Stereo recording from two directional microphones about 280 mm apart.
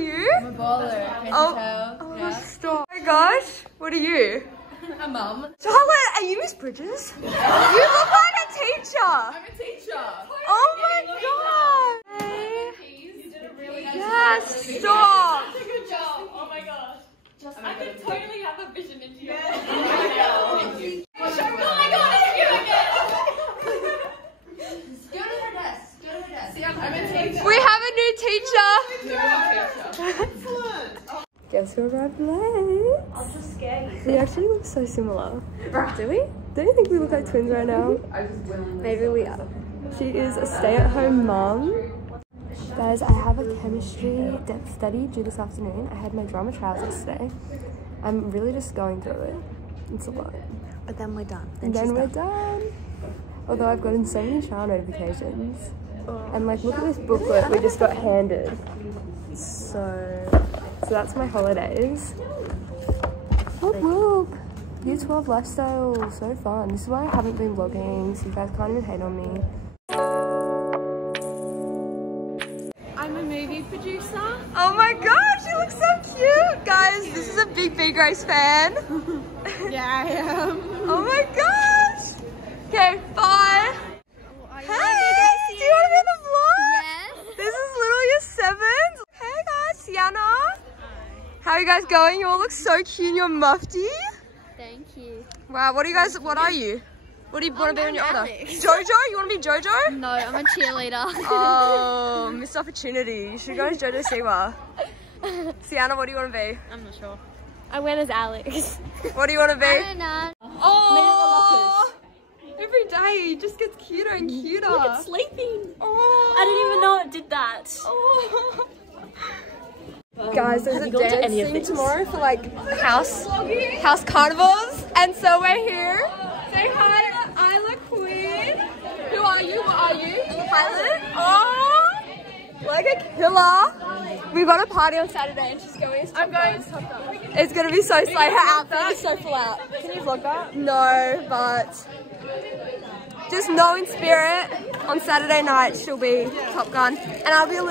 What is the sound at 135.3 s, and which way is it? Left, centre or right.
A woman's voice, left.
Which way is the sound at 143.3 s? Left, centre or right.
Centre.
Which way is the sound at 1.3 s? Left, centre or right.
Centre.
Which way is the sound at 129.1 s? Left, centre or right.
Centre.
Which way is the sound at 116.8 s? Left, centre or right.
Centre.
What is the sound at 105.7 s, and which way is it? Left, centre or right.
A woman's voice, centre.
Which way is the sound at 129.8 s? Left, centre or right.
Centre.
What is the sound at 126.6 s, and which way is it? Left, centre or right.
Chatter, left.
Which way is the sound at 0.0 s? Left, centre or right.
Centre.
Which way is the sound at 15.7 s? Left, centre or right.
Left.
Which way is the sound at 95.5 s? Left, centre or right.
Centre.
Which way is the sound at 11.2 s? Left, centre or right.
Centre.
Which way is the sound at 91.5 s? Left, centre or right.
Centre.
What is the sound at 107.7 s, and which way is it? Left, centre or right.
A woman's voice, centre.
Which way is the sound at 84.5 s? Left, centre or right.
Centre.